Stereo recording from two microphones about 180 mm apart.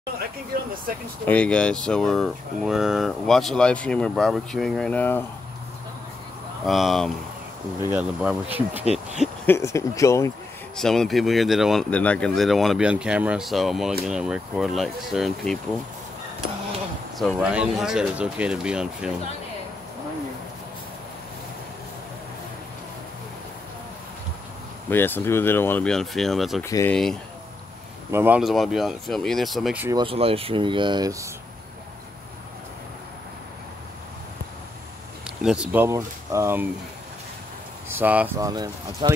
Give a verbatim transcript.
I can get on the second story. Okay, guys, so we're we're watching live stream. We're barbecuing right now. Um, we got the barbecue pit going. Some of the people here, they don't want, they're not gonna, they don't want to be on camera, so I'm only gonna record like certain people. So Ryan, he said it's okay to be on film. But yeah, some people, they don't want to be on film. That's okay. My mom doesn't want to be on film either, so make sure you watch the live stream, you guys. That's bubble um, sauce on it. I'm telling you.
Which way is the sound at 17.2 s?
Centre (ahead or behind).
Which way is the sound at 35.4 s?
5° right (ahead or behind).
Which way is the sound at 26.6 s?
15° left (ahead or behind).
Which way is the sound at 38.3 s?
20° right (ahead or behind).